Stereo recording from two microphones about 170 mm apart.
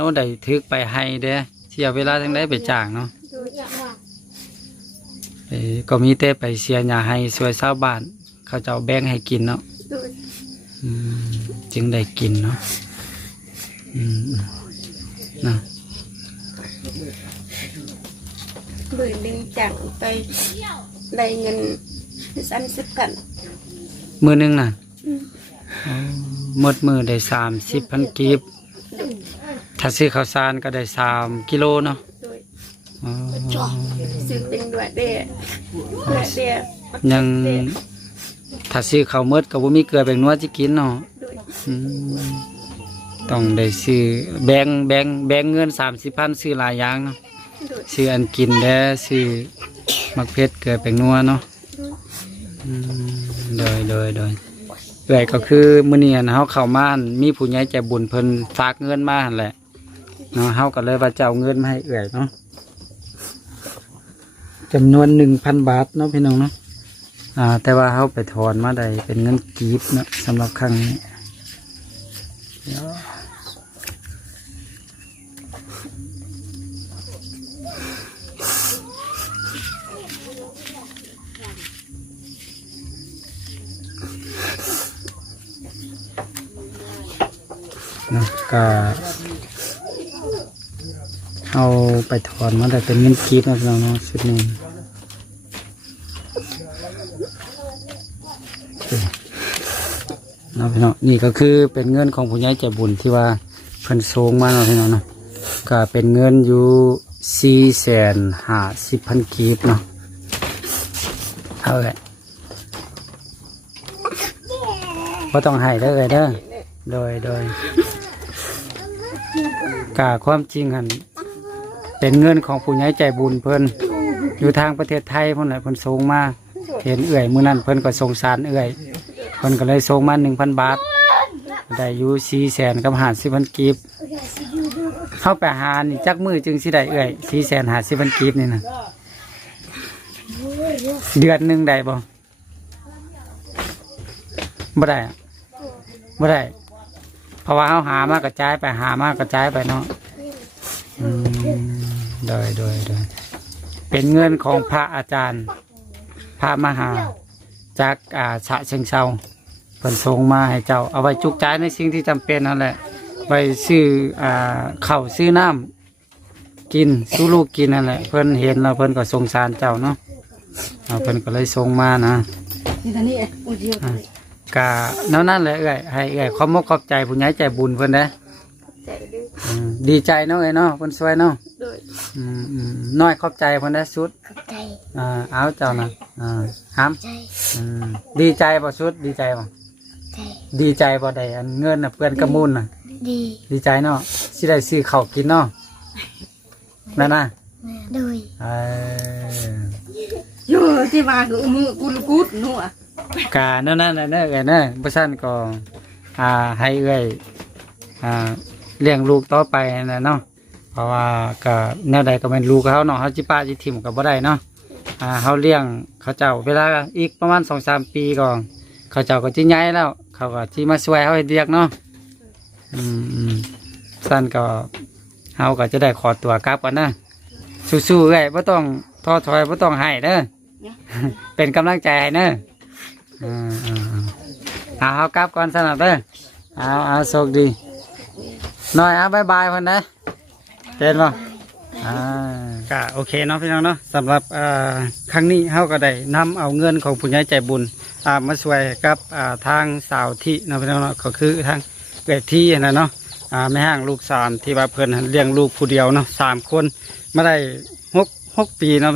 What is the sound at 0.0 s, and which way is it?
Speech, 15° left (ahead or behind).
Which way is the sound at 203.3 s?
30° left (ahead or behind).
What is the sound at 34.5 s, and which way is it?
Speech, 15° right (ahead or behind).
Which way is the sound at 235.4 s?
20° left (ahead or behind).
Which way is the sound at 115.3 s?
20° left (ahead or behind).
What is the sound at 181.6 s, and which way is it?
Speech, centre (ahead or behind).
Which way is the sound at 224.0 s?
Centre (ahead or behind).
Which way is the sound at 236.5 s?
25° left (ahead or behind).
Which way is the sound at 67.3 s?
10° left (ahead or behind).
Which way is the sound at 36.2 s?
5° right (ahead or behind).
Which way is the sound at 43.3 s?
5° right (ahead or behind).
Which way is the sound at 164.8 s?
5° right (ahead or behind).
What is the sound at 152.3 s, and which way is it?
Speech, 5° right (ahead or behind).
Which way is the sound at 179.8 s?
20° left (ahead or behind).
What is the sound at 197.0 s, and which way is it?
Speech, 15° left (ahead or behind).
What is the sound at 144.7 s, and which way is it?
Speech, 10° right (ahead or behind).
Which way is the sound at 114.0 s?
5° left (ahead or behind).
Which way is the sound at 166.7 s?
5° right (ahead or behind).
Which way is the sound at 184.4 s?
5° right (ahead or behind).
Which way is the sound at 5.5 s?
5° right (ahead or behind).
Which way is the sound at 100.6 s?
20° left (ahead or behind).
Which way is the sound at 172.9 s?
25° right (ahead or behind).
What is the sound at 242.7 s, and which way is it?
Speech, 5° right (ahead or behind).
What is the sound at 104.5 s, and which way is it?
Speech, 25° left (ahead or behind).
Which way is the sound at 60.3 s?
15° left (ahead or behind).